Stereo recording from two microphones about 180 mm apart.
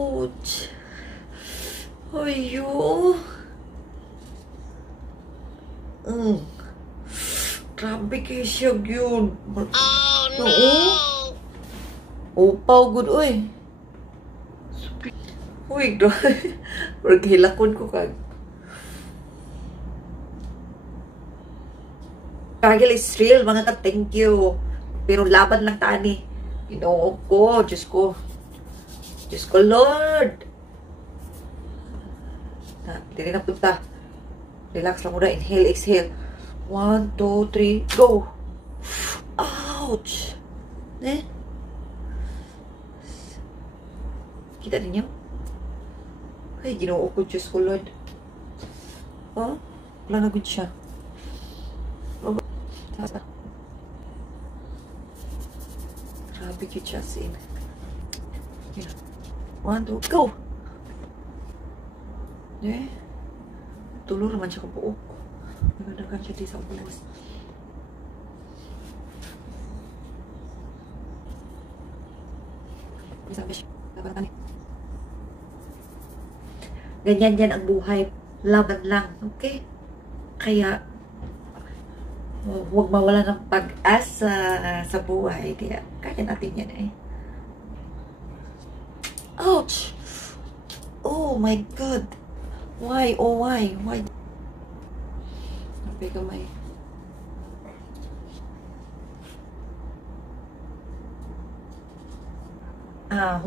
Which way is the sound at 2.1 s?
5° right (ahead or behind).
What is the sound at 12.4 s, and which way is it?
Speech, 25° right (ahead or behind).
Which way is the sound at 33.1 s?
15° right (ahead or behind).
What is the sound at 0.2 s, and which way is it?
Speech, 10° right (ahead or behind).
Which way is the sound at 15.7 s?
10° right (ahead or behind).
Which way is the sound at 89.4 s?
10° right (ahead or behind).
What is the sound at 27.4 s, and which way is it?
A woman's voice, 10° right (ahead or behind).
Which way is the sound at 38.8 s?
10° right (ahead or behind).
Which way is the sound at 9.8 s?
30° left (ahead or behind).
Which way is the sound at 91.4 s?
15° right (ahead or behind).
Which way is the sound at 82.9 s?
5° right (ahead or behind).